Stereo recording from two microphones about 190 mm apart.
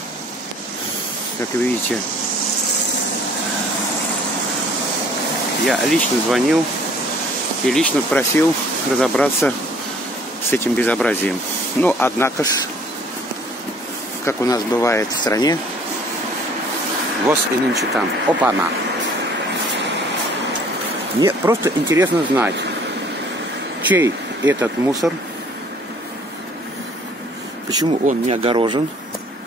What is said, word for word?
Как видите, я лично звонил и лично просил разобраться с этим безобразием. Но, однако ж, как у нас бывает в стране, воз и нынче там. Опа-на! Мне просто интересно знать, чей этот мусор, почему он не огорожен.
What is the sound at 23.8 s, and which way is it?
Speech, 10° right (ahead or behind).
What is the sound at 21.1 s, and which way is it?
Speech, 15° right (ahead or behind).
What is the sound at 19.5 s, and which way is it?
Vehicle, 70° right (ahead or behind).